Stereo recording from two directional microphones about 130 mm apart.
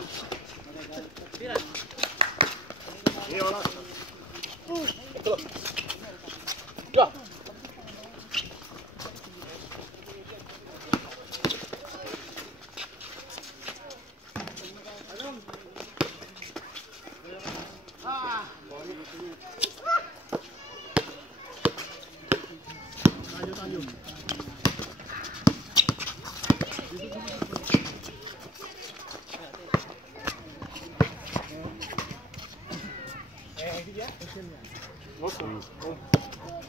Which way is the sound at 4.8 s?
35° right (ahead or behind).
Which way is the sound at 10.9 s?
30° left (ahead or behind).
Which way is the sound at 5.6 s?
10° right (ahead or behind).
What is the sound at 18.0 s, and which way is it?
Clip-clop, 25° right (ahead or behind).